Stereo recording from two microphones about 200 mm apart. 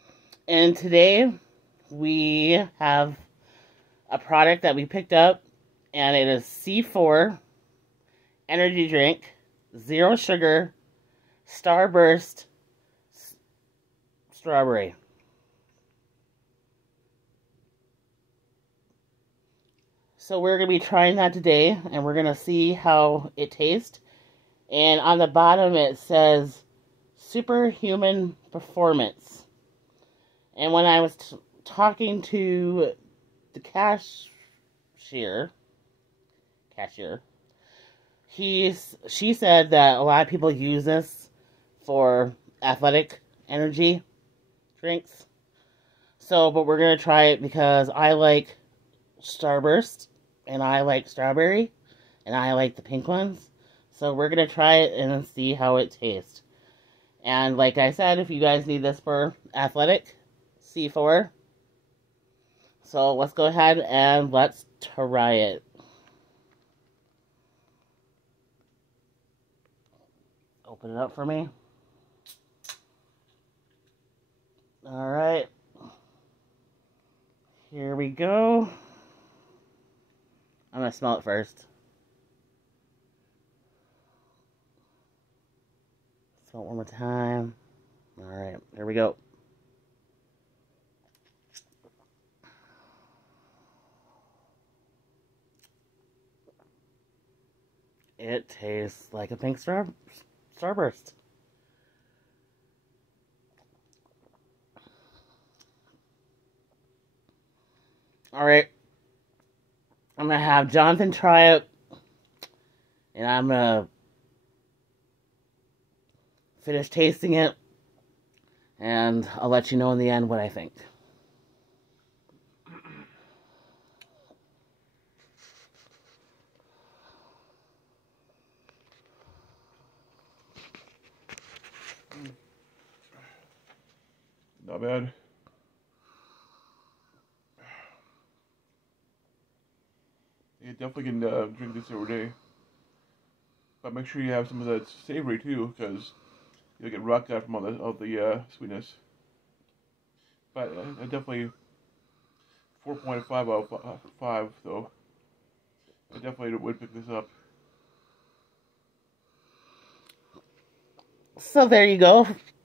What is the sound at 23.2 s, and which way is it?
Speech, 15° right (ahead or behind).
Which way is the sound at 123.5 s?
20° right (ahead or behind).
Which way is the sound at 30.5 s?
20° right (ahead or behind).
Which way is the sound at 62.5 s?
15° right (ahead or behind).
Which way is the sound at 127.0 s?
10° right (ahead or behind).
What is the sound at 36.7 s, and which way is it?
Speech, 20° right (ahead or behind).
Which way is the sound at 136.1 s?
10° right (ahead or behind).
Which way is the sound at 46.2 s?
20° right (ahead or behind).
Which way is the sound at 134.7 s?
Centre (ahead or behind).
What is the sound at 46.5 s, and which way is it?
Speech, 20° right (ahead or behind).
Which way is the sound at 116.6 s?
15° right (ahead or behind).